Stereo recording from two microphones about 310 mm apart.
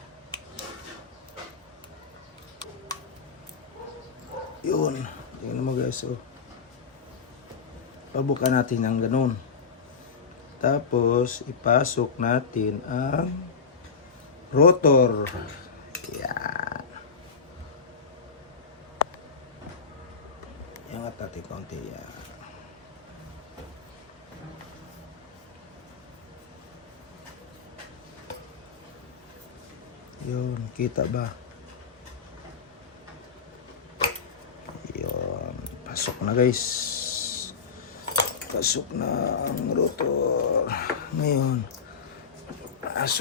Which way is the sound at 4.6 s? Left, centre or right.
Left.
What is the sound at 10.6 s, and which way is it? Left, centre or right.
Speech, left.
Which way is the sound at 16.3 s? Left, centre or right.
Left.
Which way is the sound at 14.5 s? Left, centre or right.
Left.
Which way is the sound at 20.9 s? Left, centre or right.
Left.